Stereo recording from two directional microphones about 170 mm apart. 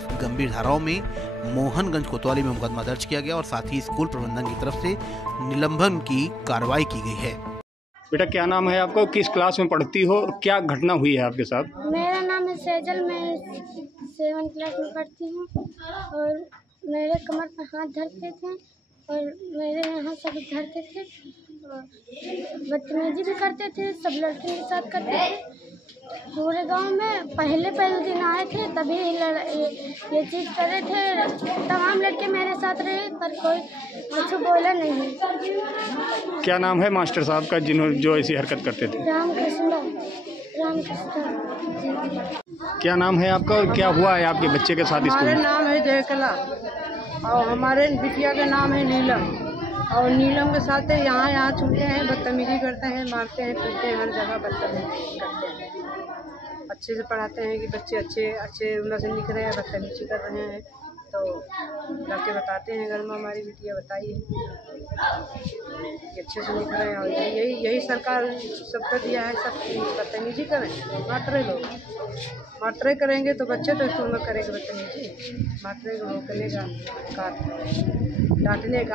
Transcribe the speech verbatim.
गंभीर धाराओं में मोहनगंज कोतवाली में मुकदमा दर्ज किया गया और साथ ही स्कूल प्रबंधन की तरफ से निलंबन की कार्रवाई की गई है। बेटा क्या नाम है आपका, किस क्लास में पढ़ती हो और क्या घटना हुई है आपके साथ? मेरा नाम है सेजल, मैं सेवन क्लास में पढ़ती हूँ और मेरे कमर पर हाथ धरते थे और मेरे यहाँ सब धरते थे और बदतमीजी भी करते थे, सब लड़कियों के साथ करते थे। पूरे गांव में पहले पहले दिन आए थे तभी ये, ये चीज़ कर रहे थे। तमाम लड़के मेरे साथ रहे पर कोई कुछ बोला नहीं। क्या नाम है मास्टर साहब का जिन्होंने जो ऐसी हरकत करते थे? रामकृष्ण। रामकृष्ण। क्या नाम है आपका और क्या हुआ है आपके बच्चे के साथ? हमारा नाम है जयकला और हमारे बिटिया का नाम है नीलम और नीलम के साथ यहाँ यहाँ छूटे हैं, बदतमीजी करते हैं, मारते हैं, पीटते हैं, हर जगह बदतमीजी करते हैं। अच्छे से पढ़ाते हैं कि बच्चे अच्छे अच्छे उम्र से निकल रहे हैं, बदतमीजी कर रहे हैं तो लड़के बताते हैं घर में हमारी बिटिया बताइए कि अच्छे से निकल रहे हैं और यही यही सरकार सबको दिया है, सब बदतमीजी करें, मातरे लोग मातरे करेंगे तो बच्चे तो स्कूल में करेंगे बदतमीजी, मातरे लोग करेगा डांटने का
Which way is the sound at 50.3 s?
5° right (ahead or behind).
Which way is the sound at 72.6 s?
5° right (ahead or behind).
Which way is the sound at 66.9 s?
5° right (ahead or behind).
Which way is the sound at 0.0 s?
Centre (ahead or behind).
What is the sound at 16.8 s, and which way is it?
A child's voice, 20° right (ahead or behind).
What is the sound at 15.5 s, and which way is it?
Child singing, 20° left (ahead or behind).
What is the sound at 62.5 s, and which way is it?
A woman's voice, 5° right (ahead or behind).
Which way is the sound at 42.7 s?
Centre (ahead or behind).